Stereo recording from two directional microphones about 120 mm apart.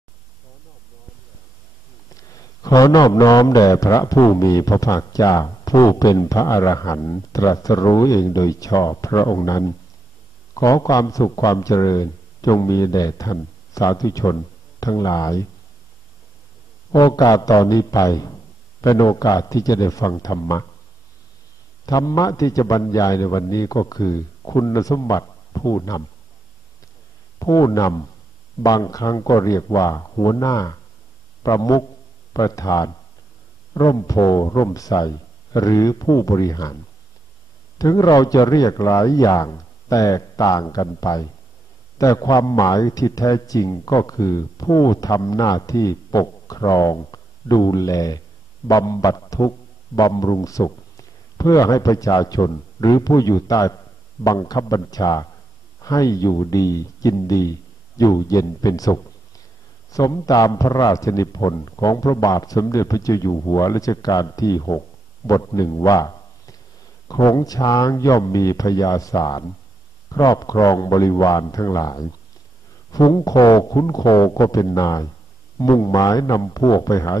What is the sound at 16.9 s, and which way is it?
A man's voice, 35° left (ahead or behind).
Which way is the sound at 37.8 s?
30° left (ahead or behind).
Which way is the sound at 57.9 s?
30° left (ahead or behind).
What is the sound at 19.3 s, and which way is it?
Speech, 30° left (ahead or behind).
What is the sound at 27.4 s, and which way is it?
A man's voice, 30° left (ahead or behind).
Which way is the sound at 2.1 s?
30° left (ahead or behind).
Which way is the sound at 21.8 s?
30° left (ahead or behind).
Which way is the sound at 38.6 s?
30° left (ahead or behind).